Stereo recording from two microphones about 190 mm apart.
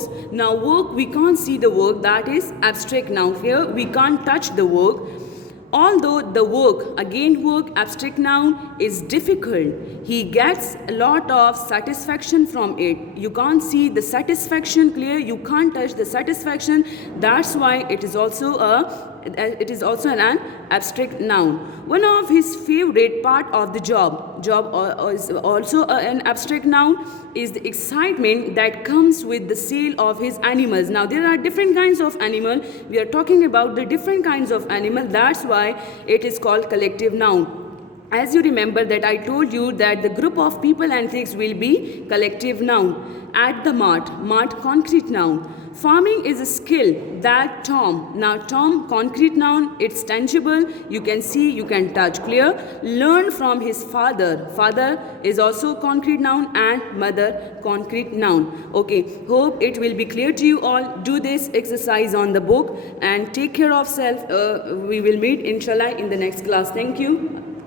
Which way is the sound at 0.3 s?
55° left (ahead or behind).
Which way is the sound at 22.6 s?
60° left (ahead or behind).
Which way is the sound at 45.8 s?
60° left (ahead or behind).